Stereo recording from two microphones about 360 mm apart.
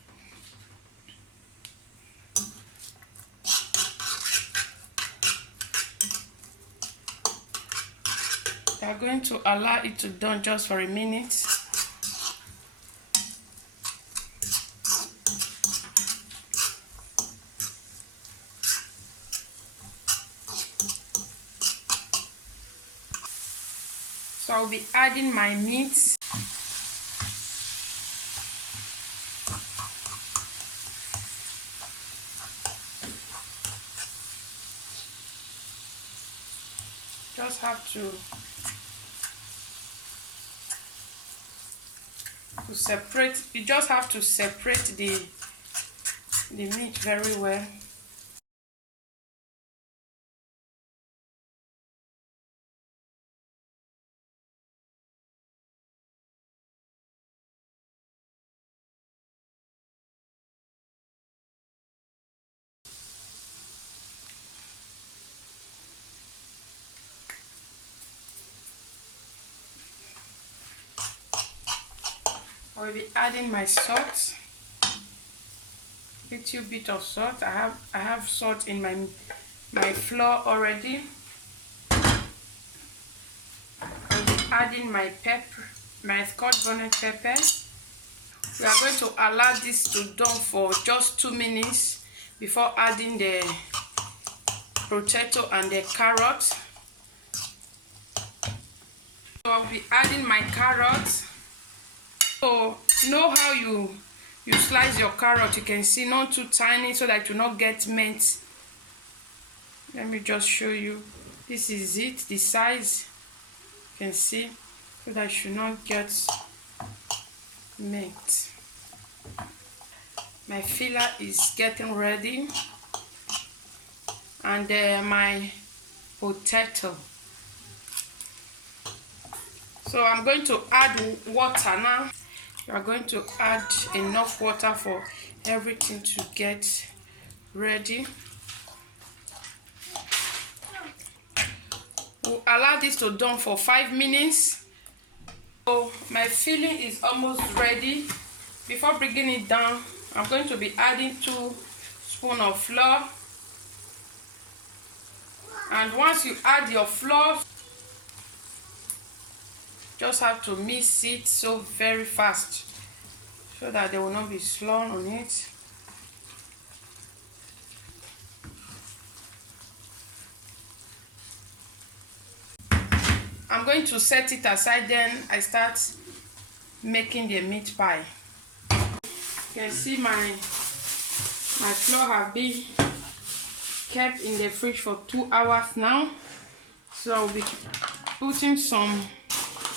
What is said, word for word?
We are going to allow it to done just for a minute. So I'll be adding my meat. Just have to to separate. You just have to separate the the meat very well. I will be adding my salt, little bit of salt. I have I have salt in my my flour already. I will be adding my pepper, my Scotch bonnet pepper. We are going to allow this to done for just two minutes before adding the potato and the carrot. So I'll be adding my carrots. So know how you you slice your carrot. You can see not too tiny so that you not get mint. Let me just show you. This is it, the size. You can see, so that you should not get mint. My filler is getting ready, and uh, my potato. So I'm going to add water now. You are going to add enough water for everything to get ready. We'll allow this to done for five minutes. So my filling is almost ready. Before bringing it down, I'm going to be adding two spoons of flour. And once you add your flour, just have to mix it so very fast so that there will not be slurry on it. I'm going to set it aside, then I start making the meat pie. You can see my my flour have been kept in the fridge for two hours now. So I'll be putting some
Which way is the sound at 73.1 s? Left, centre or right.
Left.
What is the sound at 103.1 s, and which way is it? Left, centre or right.
A woman's voice, left.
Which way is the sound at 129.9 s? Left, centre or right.
Left.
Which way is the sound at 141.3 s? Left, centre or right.
Centre.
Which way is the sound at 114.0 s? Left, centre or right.
Left.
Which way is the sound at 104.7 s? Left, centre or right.
Left.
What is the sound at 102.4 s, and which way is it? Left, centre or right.
Stir, left.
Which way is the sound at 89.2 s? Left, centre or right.
Left.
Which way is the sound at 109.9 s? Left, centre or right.
Left.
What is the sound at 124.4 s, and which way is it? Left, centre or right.
Speech, left.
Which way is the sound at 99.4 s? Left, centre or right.
Left.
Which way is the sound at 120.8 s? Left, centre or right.
Left.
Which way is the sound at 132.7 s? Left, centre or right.
Left.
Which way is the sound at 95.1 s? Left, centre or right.
Left.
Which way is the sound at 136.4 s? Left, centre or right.
Left.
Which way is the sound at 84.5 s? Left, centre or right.
Left.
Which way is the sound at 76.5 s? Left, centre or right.
Left.